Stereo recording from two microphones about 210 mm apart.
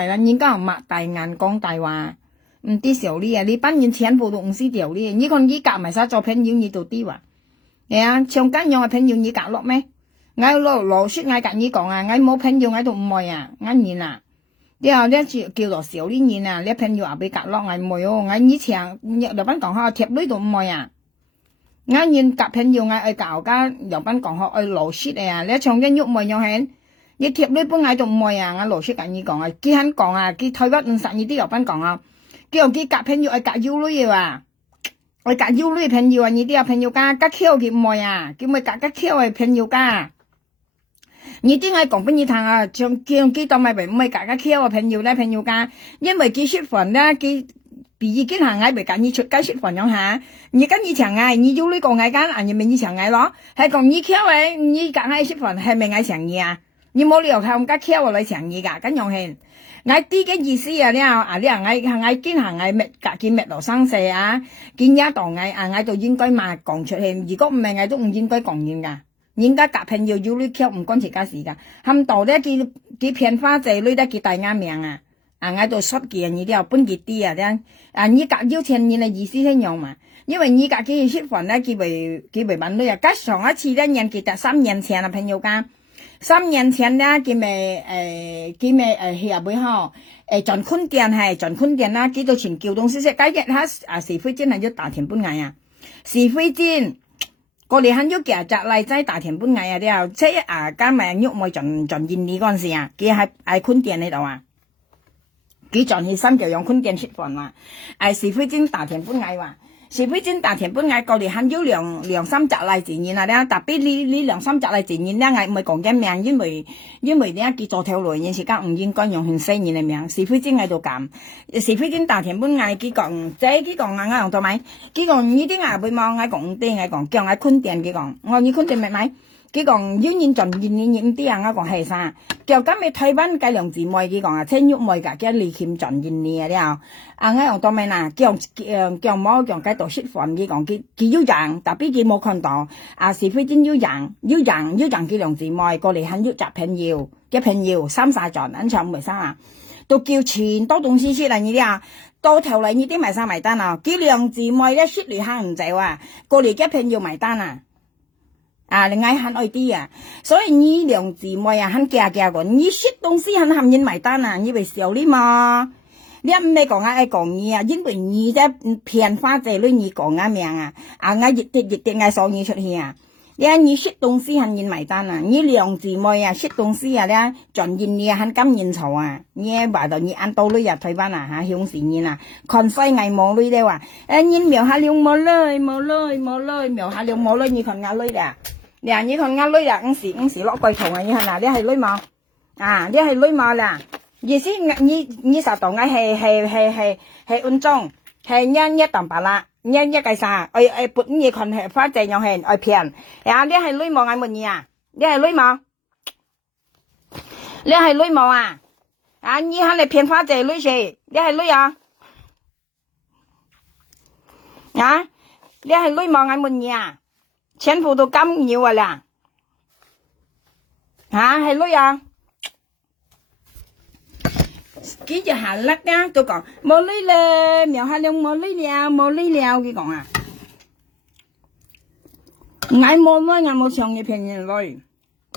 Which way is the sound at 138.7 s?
20° right (ahead or behind).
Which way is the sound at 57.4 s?
15° right (ahead or behind).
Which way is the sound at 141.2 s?
10° right (ahead or behind).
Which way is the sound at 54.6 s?
15° right (ahead or behind).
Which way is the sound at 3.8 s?
20° right (ahead or behind).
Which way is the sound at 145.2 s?
20° right (ahead or behind).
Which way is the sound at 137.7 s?
10° right (ahead or behind).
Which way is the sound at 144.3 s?
10° right (ahead or behind).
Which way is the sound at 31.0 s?
Centre (ahead or behind).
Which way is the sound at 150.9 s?
20° right (ahead or behind).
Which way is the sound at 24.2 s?
15° right (ahead or behind).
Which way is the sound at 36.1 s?
15° right (ahead or behind).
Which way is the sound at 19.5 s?
15° right (ahead or behind).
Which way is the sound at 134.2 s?
20° right (ahead or behind).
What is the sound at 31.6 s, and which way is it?
Speech, 15° right (ahead or behind).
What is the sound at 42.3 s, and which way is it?
Speech, 15° right (ahead or behind).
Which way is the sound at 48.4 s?
15° right (ahead or behind).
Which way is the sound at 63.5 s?
15° right (ahead or behind).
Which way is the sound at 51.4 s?
15° right (ahead or behind).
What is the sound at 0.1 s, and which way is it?
A woman's voice, 20° right (ahead or behind).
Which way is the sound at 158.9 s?
10° right (ahead or behind).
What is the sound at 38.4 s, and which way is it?
Speech, centre (ahead or behind).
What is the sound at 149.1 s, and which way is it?
A woman's voice, 25° right (ahead or behind).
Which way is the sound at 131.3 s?
15° right (ahead or behind).